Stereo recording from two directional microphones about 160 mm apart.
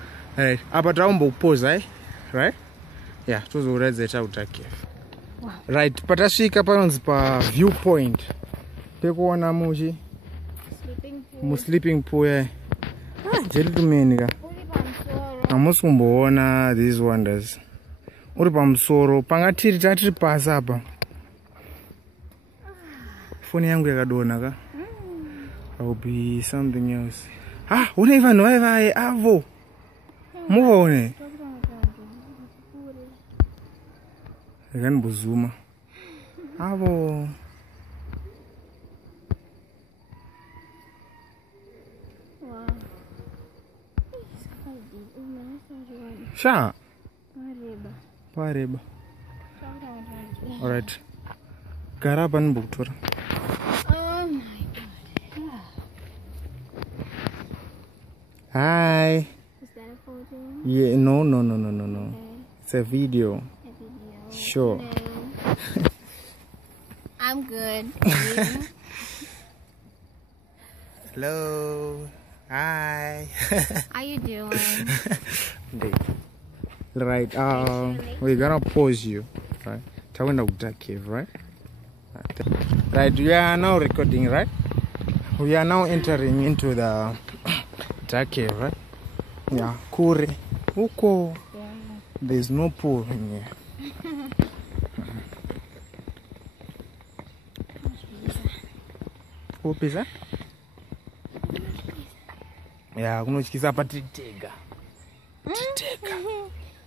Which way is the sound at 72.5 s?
5° right (ahead or behind).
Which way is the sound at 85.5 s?
10° left (ahead or behind).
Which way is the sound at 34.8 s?
20° right (ahead or behind).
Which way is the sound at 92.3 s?
30° left (ahead or behind).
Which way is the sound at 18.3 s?
15° right (ahead or behind).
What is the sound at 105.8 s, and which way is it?
Speech, centre (ahead or behind).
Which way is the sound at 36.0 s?
30° right (ahead or behind).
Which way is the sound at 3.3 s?
10° right (ahead or behind).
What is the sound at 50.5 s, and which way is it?
Speech, 25° right (ahead or behind).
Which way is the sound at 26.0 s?
10° right (ahead or behind).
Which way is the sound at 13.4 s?
15° right (ahead or behind).